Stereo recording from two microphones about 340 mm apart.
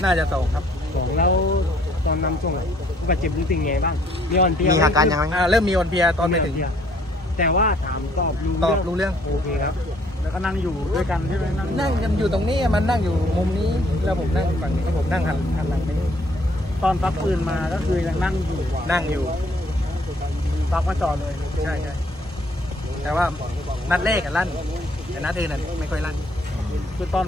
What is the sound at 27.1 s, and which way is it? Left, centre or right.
Speech, centre.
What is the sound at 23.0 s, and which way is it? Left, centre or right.
Speech, centre.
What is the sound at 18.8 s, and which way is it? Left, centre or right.
Speech, centre.